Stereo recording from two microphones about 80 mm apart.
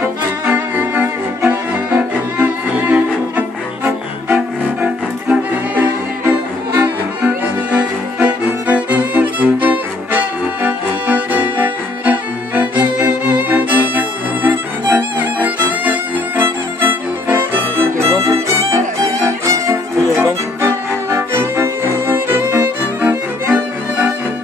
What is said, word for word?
Bang.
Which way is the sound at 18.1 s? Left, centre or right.
Right.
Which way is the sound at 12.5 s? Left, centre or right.
Centre.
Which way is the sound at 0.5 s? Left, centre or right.
Right.